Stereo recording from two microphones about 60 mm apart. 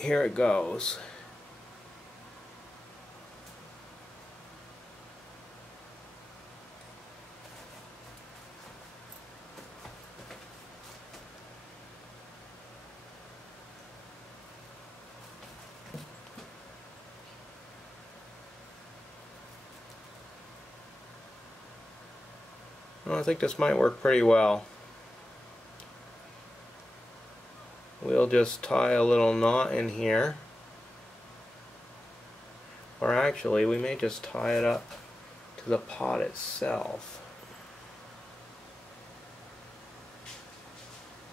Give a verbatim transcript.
here it goes. Well, I think this might work pretty well. We'll just tie a little knot in here. Or actually, we may just tie it up to the pot itself.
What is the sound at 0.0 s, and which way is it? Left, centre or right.
Speech, centre.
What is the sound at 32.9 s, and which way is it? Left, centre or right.
Speech, centre.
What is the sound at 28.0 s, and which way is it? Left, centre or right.
Speech, centre.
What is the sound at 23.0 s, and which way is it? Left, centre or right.
Speech, centre.